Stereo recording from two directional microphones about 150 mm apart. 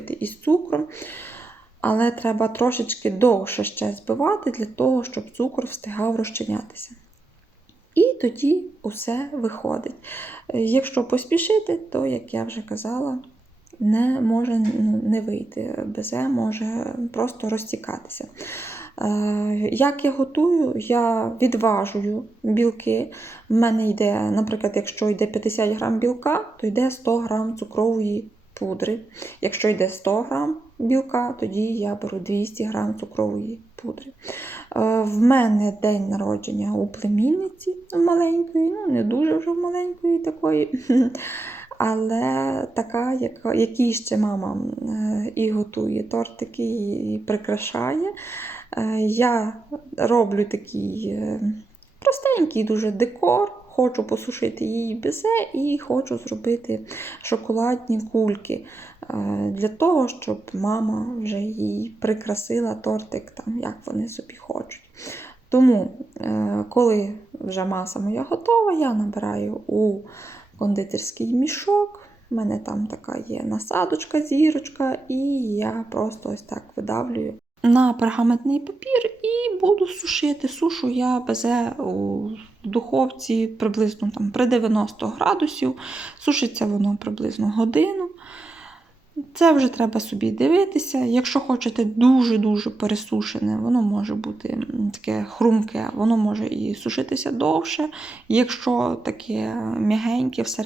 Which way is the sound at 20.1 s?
15° left (ahead or behind).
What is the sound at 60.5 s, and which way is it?
Speech, 20° left (ahead or behind).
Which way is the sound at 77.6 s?
10° right (ahead or behind).